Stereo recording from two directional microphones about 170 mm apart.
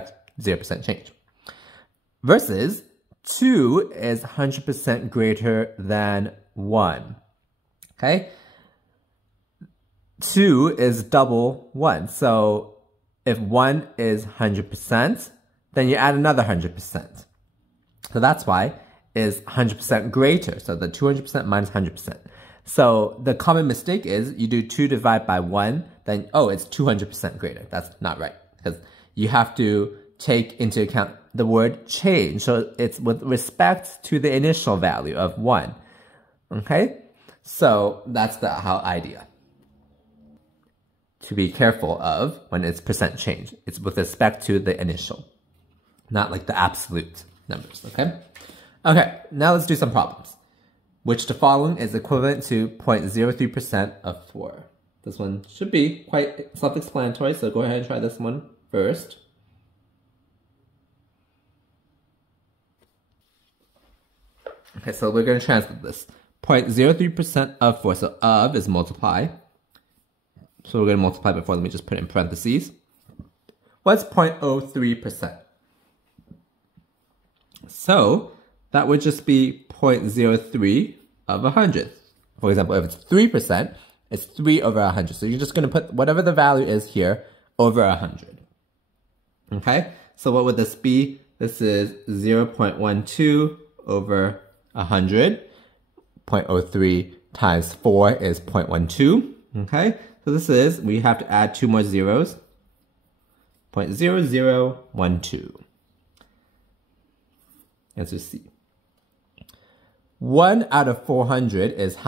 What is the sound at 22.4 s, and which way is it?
Speech, 10° right (ahead or behind).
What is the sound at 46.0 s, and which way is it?
Speech, 25° right (ahead or behind).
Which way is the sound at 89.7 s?
50° right (ahead or behind).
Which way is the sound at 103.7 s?
45° right (ahead or behind).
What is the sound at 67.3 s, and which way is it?
Speech, 50° right (ahead or behind).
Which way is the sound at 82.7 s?
30° right (ahead or behind).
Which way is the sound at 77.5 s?
40° right (ahead or behind).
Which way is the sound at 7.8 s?
25° right (ahead or behind).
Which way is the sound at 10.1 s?
15° right (ahead or behind).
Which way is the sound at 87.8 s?
45° right (ahead or behind).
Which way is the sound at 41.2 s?
15° right (ahead or behind).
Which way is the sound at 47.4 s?
30° right (ahead or behind).